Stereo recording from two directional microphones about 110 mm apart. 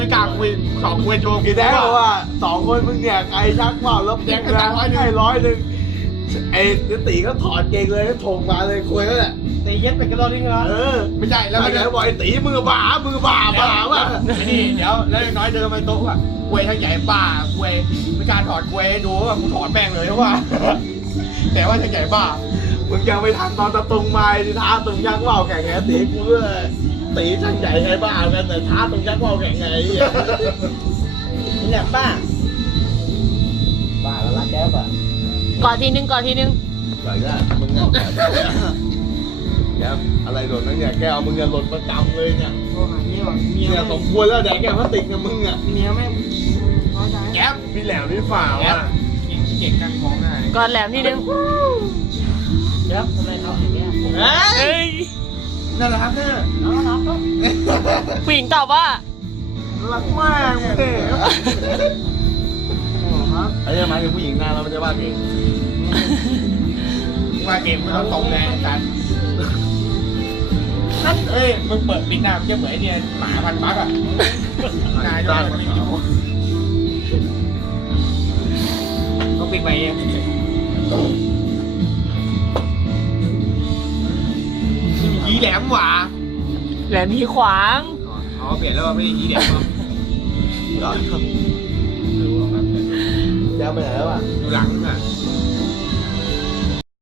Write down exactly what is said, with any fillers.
ไม่กล้าคุยสองคุยโชว์กี่แท้บอกว่าสองคนมึงเนี่ยใครชักว่าวแล้วแจ็คกันร้อยหนึ่งให้ร้อยหนึ่งไอ้ตีก็ถอดเกงเลยก็ถงมาเลยคุยก็แหละตีเย็ดไปกระโดดนี่เหรอเออไม่ใช่แล้วมันบอกไอ้ตีมือบ่ามือบ่าบ่าว่ะนี่เดี๋ยวแล้วน้อยเดินมาโต๊ะว่ะคุยทั้งใหญ่บ้าคุยไม่กล้าถอดคุยดูว่ากูถอดแป้งเลยเพราะว่าแต่ว่าทั้งใหญ่บ้ามึงยังไม่ทันตอนตะตุงมาที่ท้าตุงยักษ์ว่าวแข่งไงตีกูเลยตีทั้งใหญ่ไงบ้ากันแต่ท้าตุงยักษ์ว่าวแข่งไงนี่แหละบ้าบ้าแล้วรักแก้วป่ะก่อนทีนึงก่อนทีนึงก่อนก็มึงเงาแก้วอะไรหล่นนั่นเนี่ยแก้วมึงจะหล่นประจำเลยเนี่ยเนี่ยสมควรแล้วแดกแก้วพลาสติกนะมึงอ่ะเมียแม่แก้วพี่แหลมพี่ฝ่าว่ะเก่งกันของได้ก่อนแหลมทีนึงแก้วทำไมเขาอย่างเงี้ยเฮ้ยนั่นแหละครับเนี่ยน้องน้องก็ผู้หญิงตอบว่ารักมากเลยไอ้เนี่ยหมายถึงผู้หญิงหน้าเราไม่ได้ว่าเก่งว่าเก่งไม่ต้องตรงแรงกันเฮ้ยมึงเปิดปิดหน้าจะเหมือนเนี่ยหมาพันบักอ่ะนายด้านมันเขาต้องปิดไปเองยีแหลมหวาแหลมยีขวางอ๋อเปลี่ยนแล้วไม่ได้ยีแหลมเหรอแก้วไปไหนแล้วอ่ะอยู่หลังอ่ะ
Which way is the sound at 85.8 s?
50° left (ahead or behind).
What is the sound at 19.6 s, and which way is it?
Speech, 45° left (ahead or behind).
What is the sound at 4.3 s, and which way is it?
Speech, 35° left (ahead or behind).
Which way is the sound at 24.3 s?
35° left (ahead or behind).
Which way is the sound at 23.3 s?
15° right (ahead or behind).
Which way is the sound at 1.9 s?
30° left (ahead or behind).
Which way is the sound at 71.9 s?
45° left (ahead or behind).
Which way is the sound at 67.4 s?
30° left (ahead or behind).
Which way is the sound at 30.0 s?
45° left (ahead or behind).